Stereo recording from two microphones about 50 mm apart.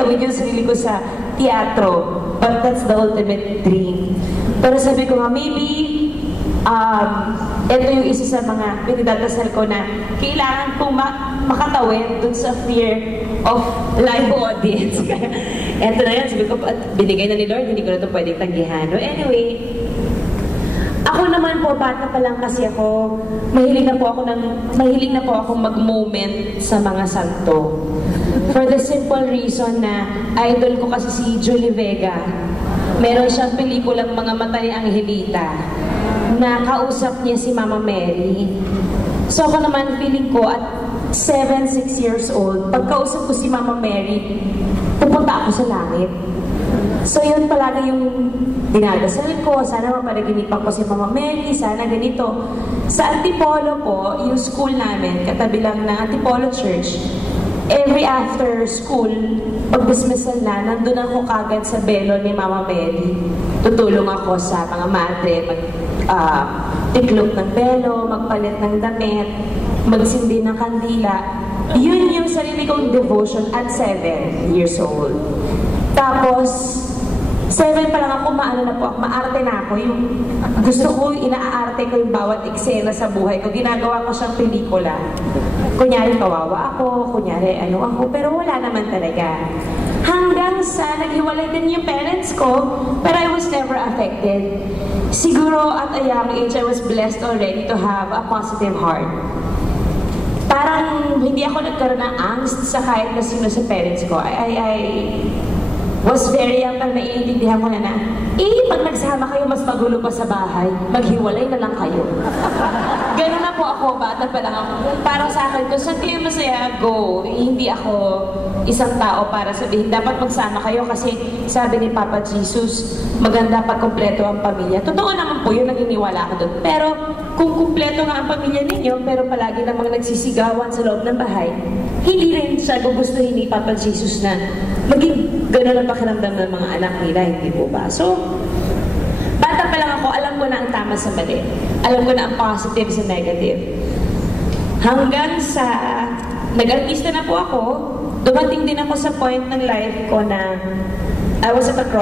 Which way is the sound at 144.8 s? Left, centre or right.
Centre.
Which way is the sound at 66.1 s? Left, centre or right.
Centre.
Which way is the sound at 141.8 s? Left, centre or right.
Centre.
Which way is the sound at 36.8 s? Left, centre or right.
Right.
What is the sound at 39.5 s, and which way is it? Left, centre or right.
A woman's voice, centre.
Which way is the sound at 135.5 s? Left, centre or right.
Right.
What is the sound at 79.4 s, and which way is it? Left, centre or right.
A woman's voice, centre.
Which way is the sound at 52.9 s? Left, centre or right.
Right.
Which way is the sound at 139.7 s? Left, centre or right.
Right.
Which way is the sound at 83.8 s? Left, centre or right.
Centre.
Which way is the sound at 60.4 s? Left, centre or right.
Right.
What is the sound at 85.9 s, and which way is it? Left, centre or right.
A woman's voice, right.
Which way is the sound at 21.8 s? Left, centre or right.
Right.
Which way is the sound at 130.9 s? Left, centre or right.
Right.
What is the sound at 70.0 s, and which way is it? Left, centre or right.
A woman's voice, right.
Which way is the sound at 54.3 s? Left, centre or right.
Right.